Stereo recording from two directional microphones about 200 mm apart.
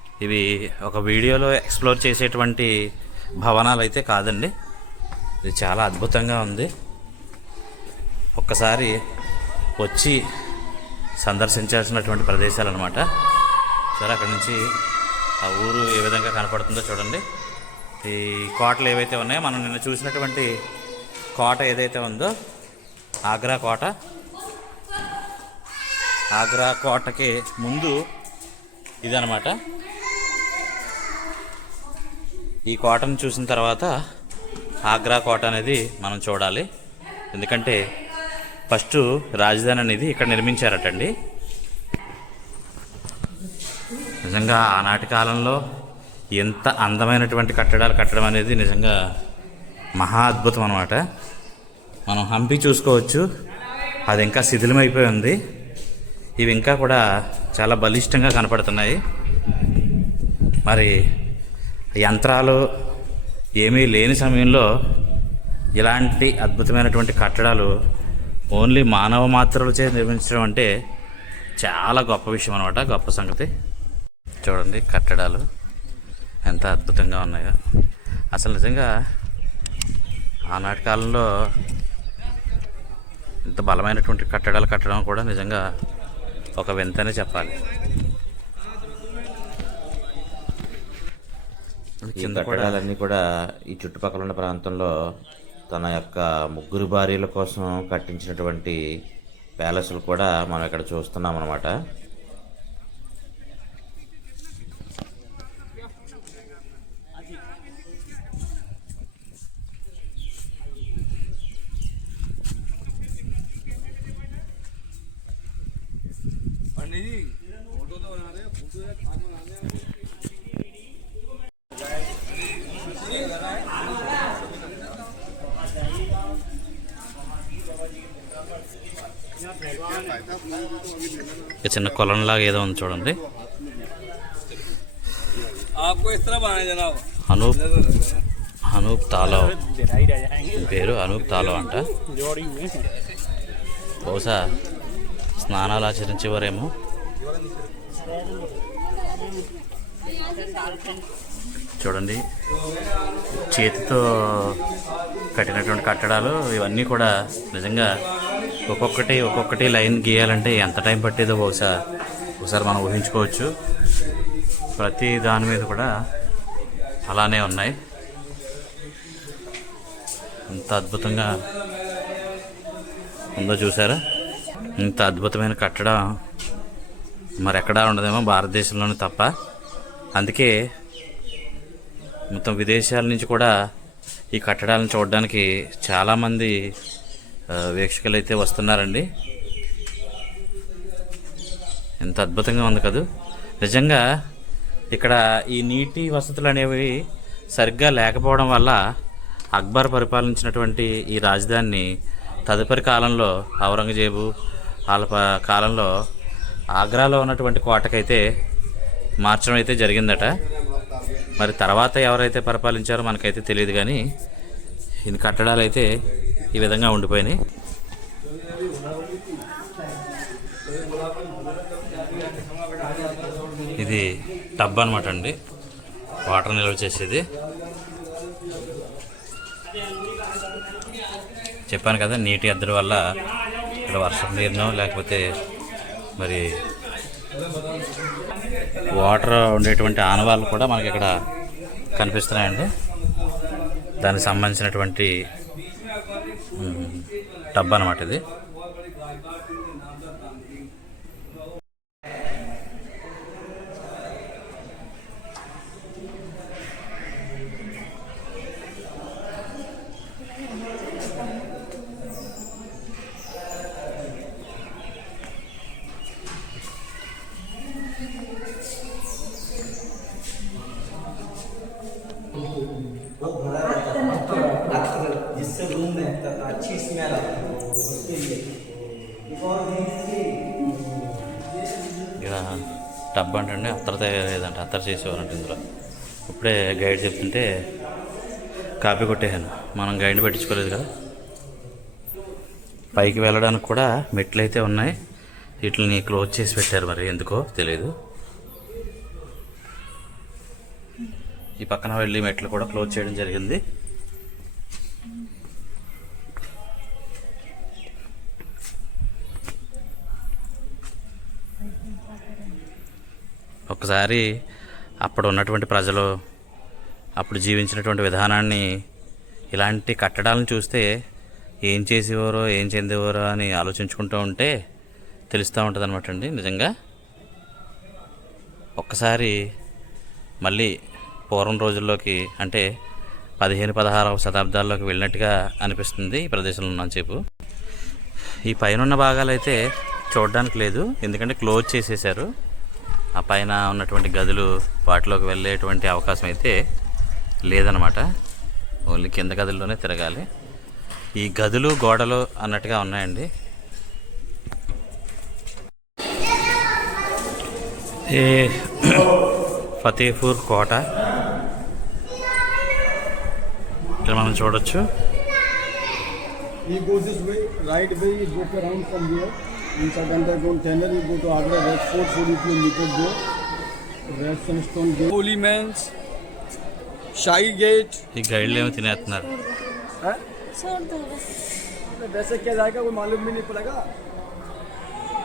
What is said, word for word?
ఇవి ఒక వీడియోలో ఎక్స్ప్లోర్ చేసేటువంటి భవనాలు అయితే కాదండి. ఇది చాలా అద్భుతంగా ఉంది. ఒక్కసారి వచ్చి సందర్శించాల్సినటువంటి ప్రదేశాలు అన్నమాట. సరే, అక్కడ నుంచి ఆ ఊరు ఏ విధంగా కనపడుతుందో చూడండి. ఈ కోటలు ఏవైతే ఉన్నాయో, మనం నిన్న చూసినటువంటి కోట ఏదైతే ఉందో ఆగ్రా కోట, ఆగ్రా కోటకి ముందు ఇదనమాట. ఈ కోటను చూసిన తర్వాత ఆగ్రా కోట అనేది మనం చూడాలి. ఎందుకంటే ఫస్ట్ రాజధాని అనేది ఇక్కడ నిర్మించారటండి. నిజంగా ఆనాటి కాలంలో ఎంత అందమైనటువంటి కట్టడాలు కట్టడం అనేది నిజంగా మహా అద్భుతం అనమాట. మనం హంపి చూసుకోవచ్చు, అది ఇంకా శిథిలమైపోయి ఉంది. ఇవి ఇంకా కూడా చాలా బలిష్టంగా కనపడుతున్నాయి. మరి యంత్రాలు ఏమీ లేని సమయంలో ఇలాంటి అద్భుతమైనటువంటి కట్టడాలు ఓన్లీ మానవ మాత్రలు చేసి నిర్మించడం అంటే చాలా గొప్ప విషయం అనమాట, గొప్ప సంగతి. చూడండి కట్టడాలు ఎంత అద్భుతంగా ఉన్నాయో. అసలు నిజంగా ఆనాటి కాలంలో ఇంత బలమైనటువంటి కట్టడాలు కట్టడం కూడా నిజంగా ఒక వింతనే చెప్పాలి. ఈ కట్టడాలన్నీ కూడా ఈ చుట్టుపక్కల ఉన్న ప్రాంతంలో తన యొక్క ముగ్గురు భార్యల కోసం కట్టించినటువంటి ప్యాలెస్లు కూడా మనం ఇక్కడ చూస్తున్నాం అన్నమాట. చిన్న కొలంలాగా ఏదో ఉంది చూడండి. అనూప్ అనూప్ తాలావ్ పేరు, అనూప్ తాలావ్ అంట. బహుశా స్నానాలు ఆచరించేవారేమో. చూడండి చేతితో కట్టినటువంటి కట్టడాలు ఇవన్నీ కూడా నిజంగా ఒక్కొక్కటి ఒక్కొక్కటి లైన్ గీయాలంటే ఎంత టైం పట్టేదో బహుశా ఒకసారి మనం ఊహించుకోవచ్చు. ప్రతి దాని మీద కూడా అలానే ఉన్నాయి. ఎంత అద్భుతంగా ఉందో చూసారా. ఇంత అద్భుతమైన కట్టడం మరి ఎక్కడా ఉండదేమో భారతదేశంలోనే తప్ప. అందుకే మొత్తం విదేశాల నుంచి కూడా ఈ కట్టడాలను చూడడానికి చాలామంది వీక్షకులు అయితే వస్తున్నారండి. ఎంత అద్భుతంగా ఉంది కదా. నిజంగా ఇక్కడ ఈ నీటి వసతులు అనేవి సరిగ్గా లేకపోవడం వల్ల అక్బర్ పరిపాలించినటువంటి ఈ రాజధానిని తదుపరి కాలంలో ఔరంగజేబు వాళ్ళ కాలంలో ఆగ్రాలో ఉన్నటువంటి కోటకైతే మార్చడం అయితే జరిగిందట. మరి తర్వాత ఎవరైతే పరిపాలించారో మనకైతే తెలియదు, కానీ ఈ కట్టడాలు అయితే ఈ విధంగా ఉండిపోయినాయి. ఇది టబ్ అనమాట అండి, వాటర్ నిల్వ చేసేది. చెప్పాను కదా, నీటి ఎద్దడి వల్ల ఇక్కడ వర్షం నీరునో లేకపోతే మరి వాటర్ ఉండేటువంటి ఆనవాళ్ళు కూడా మనకి ఇక్కడ కనిపిస్తున్నాయండి. దానికి సంబంధించినటువంటి టబ్ అనమాట ఇది. जिससे रूम में अच्छी स्मेल आती है उसके लिए ఇలా టబ్ అంటే అత్తర తయారయ్యేదంట, అత్తర చేసేవారంట ఇందులో. ఇప్పుడే గైడ్ చెప్తుంటే కాపీ కొట్టేసాను, మనం గైడ్ పెట్టించుకోలేదు కదా. పైకి వెళ్ళడానికి కూడా మెట్లు అయితే ఉన్నాయి, వీటిని క్లోజ్ చేసి పెట్టారు, మరి ఎందుకో తెలియదు. ఈ పక్కన వెళ్ళి మెట్లు కూడా క్లోజ్ చేయడం జరిగింది. ఒకసారి అప్పుడు ఉన్నటువంటి ప్రజలు అప్పుడు జీవించినటువంటి విధానాన్ని, ఇలాంటి కట్టడాలను చూస్తే ఏం చేసేవారో ఏం చెందేవారో అని ఆలోచించుకుంటూ ఉంటే తెలుస్తూ ఉంటుంది అనమాట అండి. నిజంగా ఒక్కసారి మళ్ళీ పూర్వం రోజుల్లోకి, అంటే పదిహేను పదహారవ శతాబ్దాల్లోకి వెళ్ళినట్టుగా అనిపిస్తుంది ఈ ప్రదేశంలో ఉన్నంతసేపు. ఈ పైన ఉన్న భాగాలు అయితే చూడడానికి లేదు, ఎందుకంటే క్లోజ్ చేసేసారు. ఆ పైన ఉన్నటువంటి గదులు వాటిలోకి వెళ్ళేటువంటి అవకాశం అయితే లేదనమాట, ఓన్లీ కింద గదుల్లోనే తిరగాలి. ఈ గదులు గోడలు అన్నట్టుగా ఉన్నాయండి. ఏ ఫతేపూర్ కోట ఇక్కడ మనం చూడొచ్చు. Inside underground tunnel, you go to Agra Red Fort, forty meters there. Red sandstone gate. Holy Man's, Shahi Gate. ये गाइड ले में तीन आत्नार. हाँ? छोड़ दो बस. वैसे क्या जाएगा वो मालूम भी नहीं पड़ेगा.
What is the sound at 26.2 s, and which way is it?
A man's voice, 15° left (ahead or behind).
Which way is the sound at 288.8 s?
10° left (ahead or behind).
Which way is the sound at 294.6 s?
10° left (ahead or behind).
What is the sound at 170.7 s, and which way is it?
Speech, 5° left (ahead or behind).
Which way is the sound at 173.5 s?
10° left (ahead or behind).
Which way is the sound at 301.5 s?
5° left (ahead or behind).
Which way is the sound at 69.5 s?
15° left (ahead or behind).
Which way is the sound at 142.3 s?
20° left (ahead or behind).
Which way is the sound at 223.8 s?
Centre (ahead or behind).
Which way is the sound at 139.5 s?
20° left (ahead or behind).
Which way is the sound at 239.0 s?
5° left (ahead or behind).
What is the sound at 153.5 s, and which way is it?
Speech, 10° left (ahead or behind).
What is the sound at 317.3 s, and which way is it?
Speech, 10° left (ahead or behind).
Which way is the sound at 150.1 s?
25° right (ahead or behind).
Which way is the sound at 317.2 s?
5° left (ahead or behind).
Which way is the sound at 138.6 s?
Centre (ahead or behind).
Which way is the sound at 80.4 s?
5° left (ahead or behind).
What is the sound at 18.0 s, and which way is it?
Speech, 10° left (ahead or behind).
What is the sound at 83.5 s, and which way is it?
Speech, 5° left (ahead or behind).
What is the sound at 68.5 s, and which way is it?
Speech, centre (ahead or behind).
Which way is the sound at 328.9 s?
5° left (ahead or behind).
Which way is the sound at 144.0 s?
5° right (ahead or behind).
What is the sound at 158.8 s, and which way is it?
Speech, 10° left (ahead or behind).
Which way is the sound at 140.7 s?
Centre (ahead or behind).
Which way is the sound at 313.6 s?
5° left (ahead or behind).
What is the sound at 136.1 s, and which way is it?
Speech, 25° left (ahead or behind).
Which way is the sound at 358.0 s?
5° left (ahead or behind).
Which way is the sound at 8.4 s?
10° left (ahead or behind).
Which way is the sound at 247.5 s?
10° left (ahead or behind).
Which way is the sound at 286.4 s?
10° left (ahead or behind).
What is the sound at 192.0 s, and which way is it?
A man's voice, 5° left (ahead or behind).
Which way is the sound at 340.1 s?
10° left (ahead or behind).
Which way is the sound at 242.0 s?
10° left (ahead or behind).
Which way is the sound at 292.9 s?
15° left (ahead or behind).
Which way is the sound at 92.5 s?
20° right (ahead or behind).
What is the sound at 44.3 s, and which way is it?
A man's voice, 15° left (ahead or behind).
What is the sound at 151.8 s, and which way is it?
Speech, 5° left (ahead or behind).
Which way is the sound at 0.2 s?
5° left (ahead or behind).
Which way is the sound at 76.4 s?
5° left (ahead or behind).